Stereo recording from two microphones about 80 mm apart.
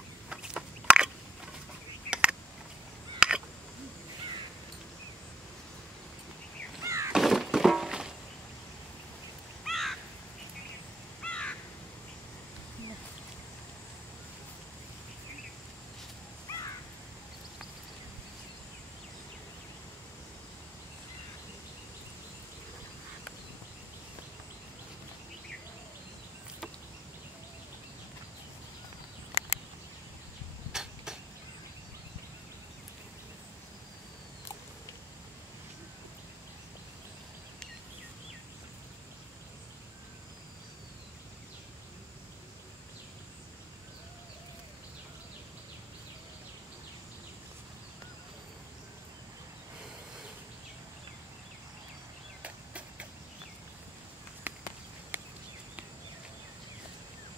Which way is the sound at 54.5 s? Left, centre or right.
Right.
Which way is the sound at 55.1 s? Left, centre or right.
Right.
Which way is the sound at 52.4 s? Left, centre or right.
Centre.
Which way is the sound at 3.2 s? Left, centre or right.
Centre.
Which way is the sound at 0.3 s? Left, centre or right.
Centre.